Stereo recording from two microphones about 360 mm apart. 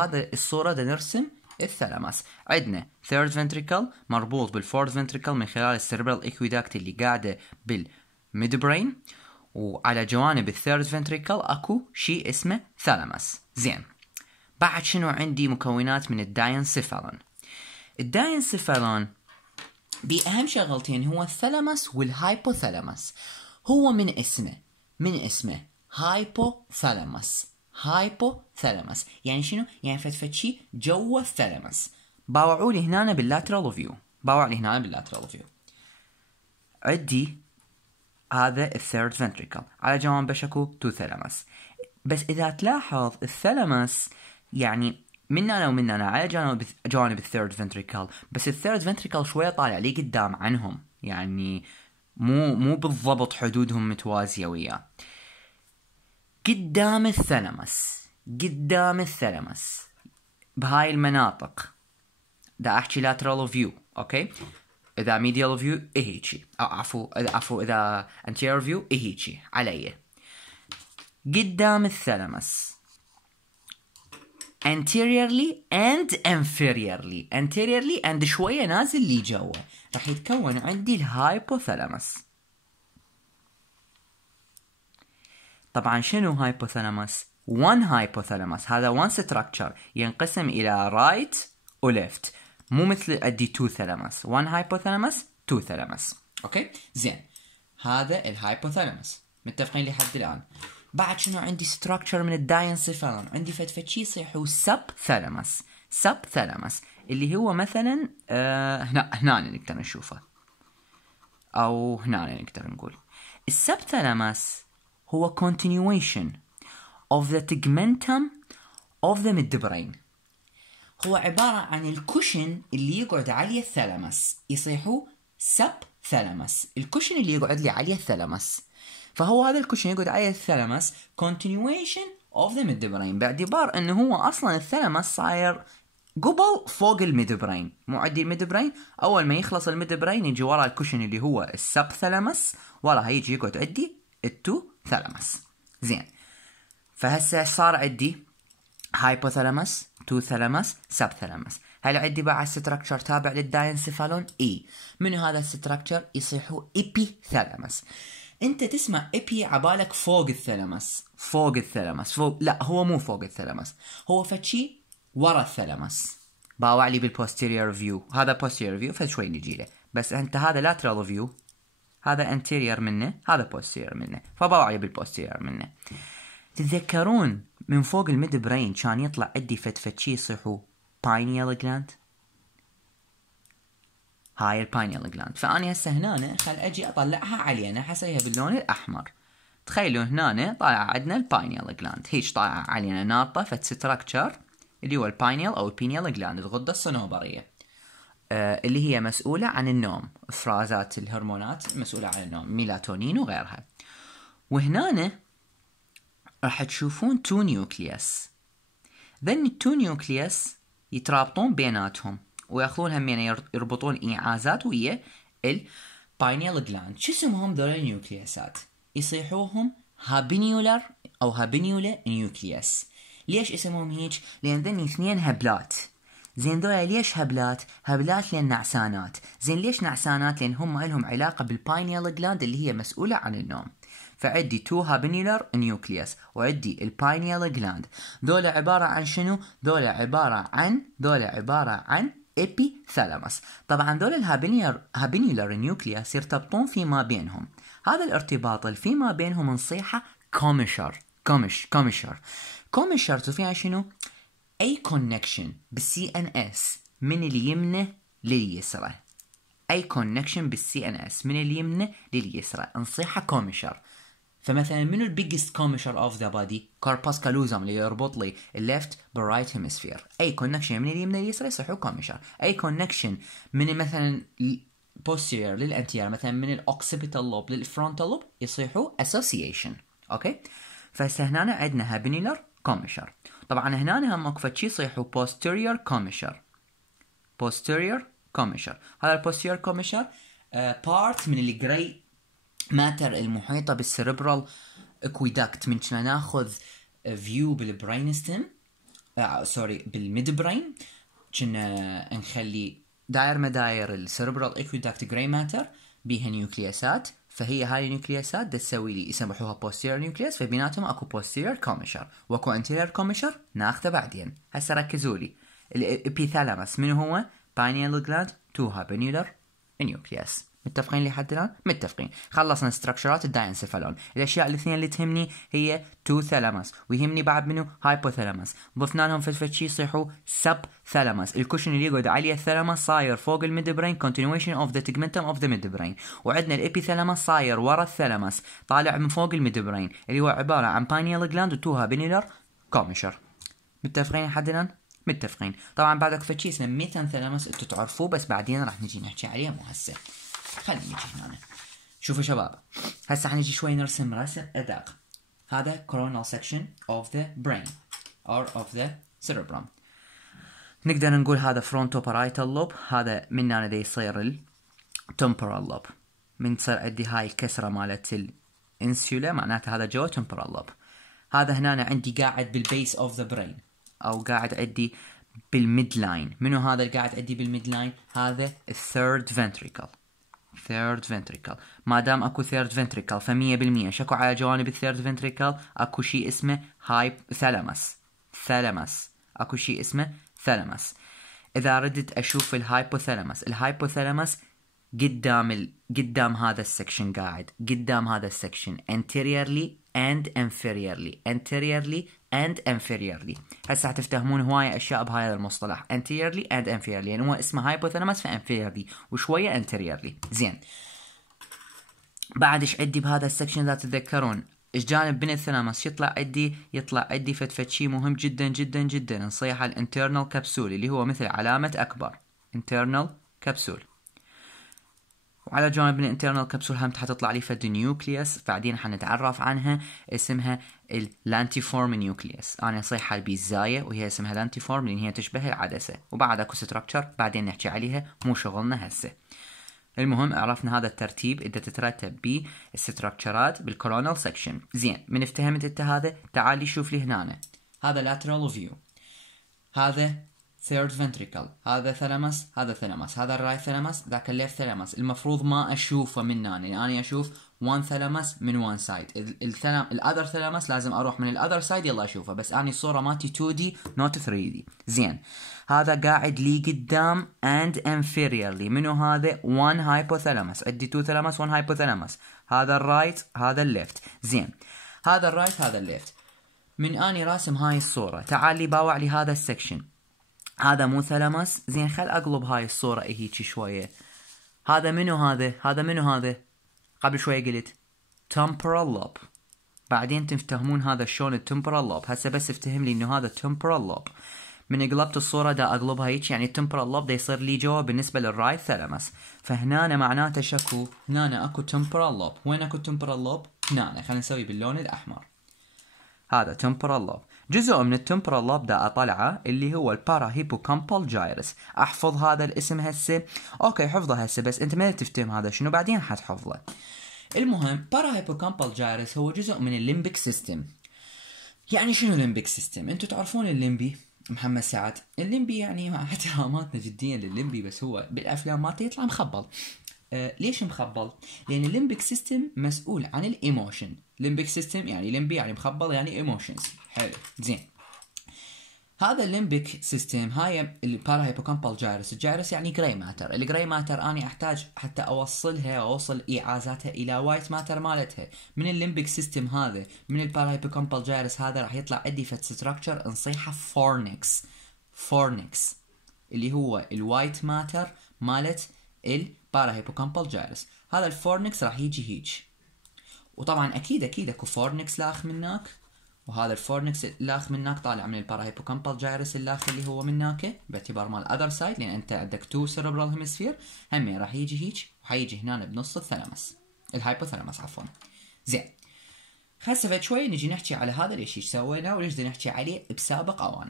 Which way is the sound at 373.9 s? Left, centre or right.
Centre.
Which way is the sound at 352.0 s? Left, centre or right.
Centre.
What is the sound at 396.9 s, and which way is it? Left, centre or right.
Speech, centre.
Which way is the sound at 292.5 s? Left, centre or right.
Centre.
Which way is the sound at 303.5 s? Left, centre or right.
Centre.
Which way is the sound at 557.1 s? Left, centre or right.
Centre.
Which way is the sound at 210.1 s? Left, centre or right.
Centre.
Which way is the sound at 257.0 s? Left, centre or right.
Centre.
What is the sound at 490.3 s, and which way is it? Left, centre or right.
Speech, centre.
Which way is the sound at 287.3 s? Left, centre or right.
Centre.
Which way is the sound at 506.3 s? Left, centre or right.
Centre.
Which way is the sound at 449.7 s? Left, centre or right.
Centre.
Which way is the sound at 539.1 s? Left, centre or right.
Centre.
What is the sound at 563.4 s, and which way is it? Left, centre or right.
Speech, centre.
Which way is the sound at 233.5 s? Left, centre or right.
Centre.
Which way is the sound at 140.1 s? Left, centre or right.
Centre.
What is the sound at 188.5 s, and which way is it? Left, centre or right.
Speech, centre.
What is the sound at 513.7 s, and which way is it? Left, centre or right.
Speech, centre.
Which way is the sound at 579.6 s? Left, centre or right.
Centre.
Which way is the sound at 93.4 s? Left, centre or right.
Centre.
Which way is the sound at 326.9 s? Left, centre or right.
Centre.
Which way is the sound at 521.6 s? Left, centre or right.
Centre.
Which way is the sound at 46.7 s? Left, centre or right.
Centre.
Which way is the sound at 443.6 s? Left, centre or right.
Centre.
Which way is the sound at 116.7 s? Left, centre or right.
Centre.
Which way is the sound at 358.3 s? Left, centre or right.
Centre.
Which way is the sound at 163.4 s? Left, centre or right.
Centre.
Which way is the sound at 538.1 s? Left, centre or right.
Centre.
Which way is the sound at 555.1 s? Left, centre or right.
Centre.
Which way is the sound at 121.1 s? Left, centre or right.
Centre.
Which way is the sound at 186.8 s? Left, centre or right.
Centre.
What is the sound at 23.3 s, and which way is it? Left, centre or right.
Speech, centre.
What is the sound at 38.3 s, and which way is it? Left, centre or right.
Speech, centre.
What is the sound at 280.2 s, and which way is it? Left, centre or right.
Speech, centre.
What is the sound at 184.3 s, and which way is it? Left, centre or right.
Speech, centre.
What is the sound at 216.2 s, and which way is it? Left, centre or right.
Speech, centre.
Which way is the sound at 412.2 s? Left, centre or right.
Centre.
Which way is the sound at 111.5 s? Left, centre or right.
Centre.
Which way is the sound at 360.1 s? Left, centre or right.
Centre.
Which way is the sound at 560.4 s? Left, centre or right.
Centre.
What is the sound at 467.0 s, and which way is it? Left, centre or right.
Speech, centre.